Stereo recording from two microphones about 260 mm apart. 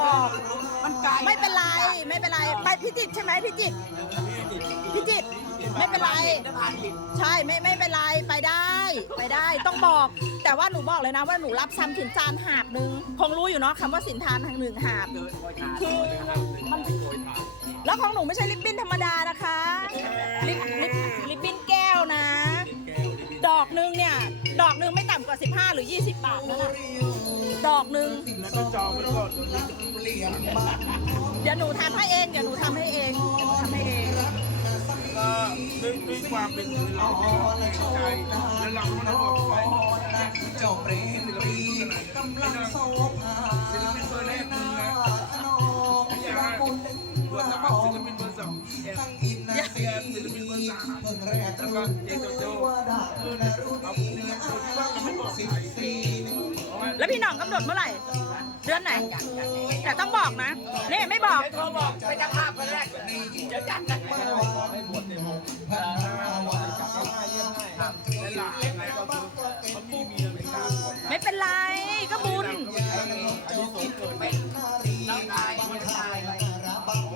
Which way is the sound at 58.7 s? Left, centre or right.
Centre.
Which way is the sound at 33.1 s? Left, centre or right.
Left.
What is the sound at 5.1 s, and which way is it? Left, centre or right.
Speech, centre.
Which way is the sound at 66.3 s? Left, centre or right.
Left.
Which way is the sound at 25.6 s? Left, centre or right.
Left.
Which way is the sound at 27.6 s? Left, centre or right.
Centre.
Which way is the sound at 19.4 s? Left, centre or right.
Centre.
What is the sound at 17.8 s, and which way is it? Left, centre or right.
Speech, centre.